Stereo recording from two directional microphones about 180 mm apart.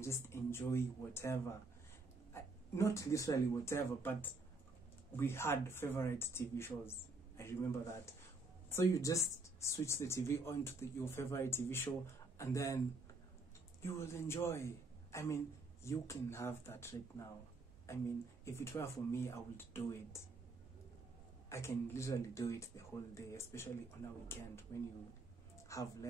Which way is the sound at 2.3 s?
15° left (ahead or behind).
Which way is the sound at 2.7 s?
15° left (ahead or behind).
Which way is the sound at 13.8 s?
15° left (ahead or behind).